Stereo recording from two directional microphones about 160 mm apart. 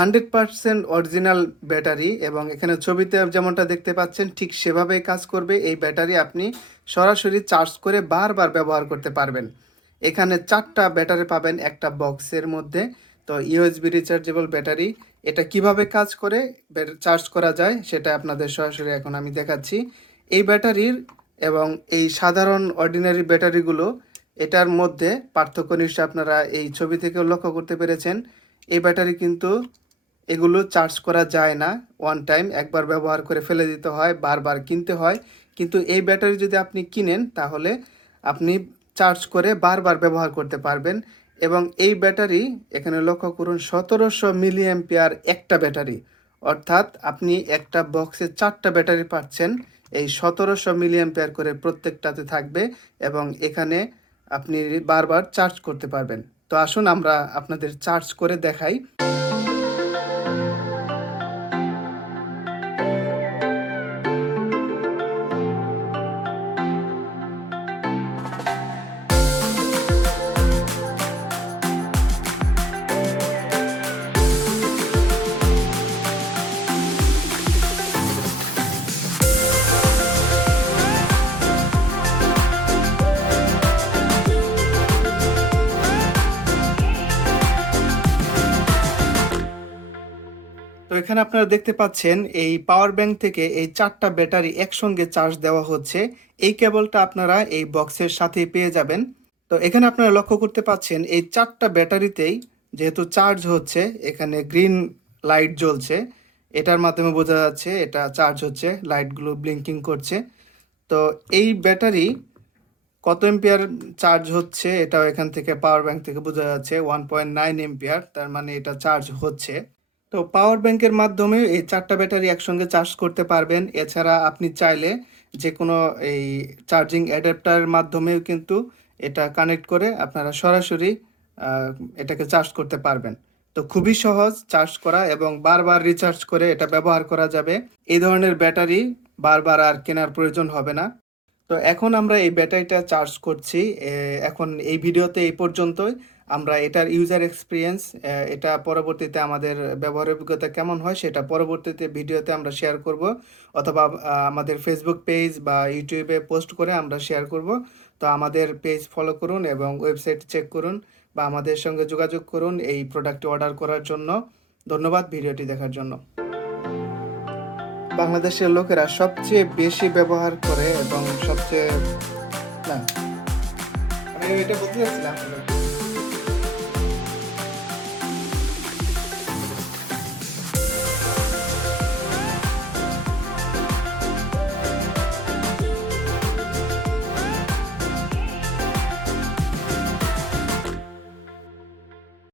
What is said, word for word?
Hundred percent original battery এবং এখানে ছবিতে যেমনটা দেখতে পাচ্ছেন ঠিক সেভাবেই কাজ করবে। এই ব্যাটারি আপনি সরাসরি চার্জ করে বারবার ব্যবহার করতে পারবেন। এখানে চারটা ব্যাটারি পাবেন একটা বক্সের মধ্যে। তো ইউএসবি রিচার্জেবল ব্যাটারি, এটা কিভাবে কাজ করে চার্জ করা যায় সেটা আপনাদের সরাসরি এখন আমি দেখাচ্ছি। এই ব্যাটারির এবং এই সাধারণ অর্ডিনারি ব্যাটারিগুলো এটার মধ্যে পার্থক্য নিশ্চয় আপনারা এই ছবি থেকেও লক্ষ্য করতে পেরেছেন। এই ব্যাটারি কিন্তু এগুলো চার্জ করা যায় না, ওয়ান টাইম একবার ব্যবহার করে ফেলে দিতে হয়, বারবার কিনতে হয়। কিন্তু এই ব্যাটারি যদি আপনি কিনেন তাহলে আপনি চার্জ করে বারবার ব্যবহার করতে পারবেন। এবং এই ব্যাটারি এখানে লক্ষ্য করুন সতেরোশো মিলি অ্যাম্পিয়ার একটা ব্যাটারি, অর্থাৎ আপনি একটা বক্সে চারটা ব্যাটারি পাচ্ছেন। এই সতেরোশো মিলি অ্যাম্পিয়ার করে প্রত্যেকটাতে থাকবে এবং এখানে আপনি বারবার চার্জ করতে পারবেন। তো আসুন আমরা আপনাদের চার্জ করে দেখাই। তো এখানে আপনারা দেখতে পাচ্ছেন এই পাওয়ার ব্যাংক থেকে এই চারটা ব্যাটারি একসঙ্গে চার্জ দেওয়া হচ্ছে। এই কেবলটা আপনারা এই বক্সের সাথেই পেয়ে যাবেন। তো এখানে আপনারা লক্ষ্য করতে পাচ্ছেন এই চারটা ব্যাটারিতেই যেহেতু চার্জ হচ্ছে, এখানে গ্রিন লাইট জ্বলছে, এটার মাধ্যমে বোঝা যাচ্ছে এটা চার্জ হচ্ছে, লাইটগুলো ব্লিঙ্কিং করছে। তো এই ব্যাটারি কত এম্পিয়ার চার্জ হচ্ছে এটাও এখান থেকে পাওয়ার ব্যাংক থেকে বোঝা যাচ্ছে, ওয়ান পয়েন্ট নাইন এম্পিয়ার, তার মানে এটা চার্জ হচ্ছে। তো পাওয়ার ব্যাংকের মাধ্যমে এই চারটা ব্যাটারি একসঙ্গে চার্জ করতে পারবেন। এছাড়া আপনি চাইলে যে কোনো এই চার্জিং অ্যাডাপ্টারের মাধ্যমেও কিন্তু এটা কানেক্ট করে আপনারা সরাসরি এটাকে চার্জ করতে পারবেন। তো খুবই সহজ চার্জ করা এবং বারবার রিচার্জ করে এটা ব্যবহার করা যাবে। এই ধরনের ব্যাটারি বারবার আর কেনার প্রয়োজন হবে না। তো এখন আমরা এই ব্যাটারিটা চার্জ করছি। এখন এই ভিডিওতে এই পর্যন্তই। আমরা এটার ইউজার এক্সপিরিয়েন্স, এটা পরবর্তীতে আমাদের ব্যবহারের অভিজ্ঞতা কেমন হয় সেটা পরবর্তীতে ভিডিওতে আমরা শেয়ার করব, অথবা আমাদের ফেসবুক পেজ বা ইউটিউবে পোস্ট করে আমরা শেয়ার করব। তো আমাদের পেজ ফলো করুন এবং ওয়েবসাইট চেক করুন বা আমাদের সঙ্গে যোগাযোগ করুন এই প্রোডাক্টটি অর্ডার করার জন্য। ধন্যবাদ ভিডিওটি দেখার জন্য। বাংলাদেশের লোকেরা সবচেয়ে বেশি ব্যবহার করে এবং সবচেয়ে না আমি এটা বলতে চাচ্ছিলাম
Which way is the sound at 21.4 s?
30° right (ahead or behind).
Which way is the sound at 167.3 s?
Centre (ahead or behind).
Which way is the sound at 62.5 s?
Centre (ahead or behind).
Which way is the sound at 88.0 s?
Centre (ahead or behind).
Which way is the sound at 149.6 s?
40° right (ahead or behind).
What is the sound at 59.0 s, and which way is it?
Music, 10° right (ahead or behind).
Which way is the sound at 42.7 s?
25° right (ahead or behind).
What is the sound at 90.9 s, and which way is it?
Speech, 45° right (ahead or behind).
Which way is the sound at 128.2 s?
50° right (ahead or behind).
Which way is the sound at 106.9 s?
45° right (ahead or behind).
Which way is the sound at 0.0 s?
30° right (ahead or behind).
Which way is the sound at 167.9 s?
25° right (ahead or behind).